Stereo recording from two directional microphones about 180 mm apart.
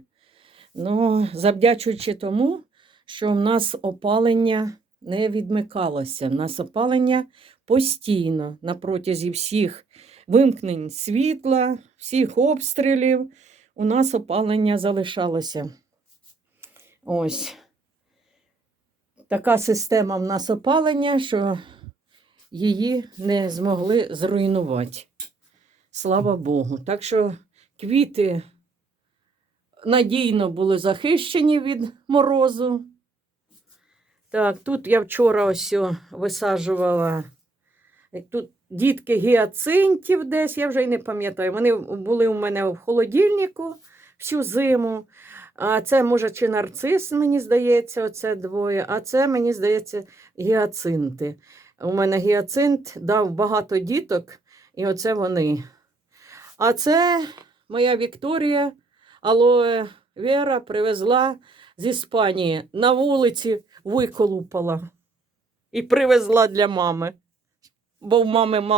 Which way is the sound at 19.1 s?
10° right (ahead or behind).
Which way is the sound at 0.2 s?
30° right (ahead or behind).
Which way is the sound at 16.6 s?
15° right (ahead or behind).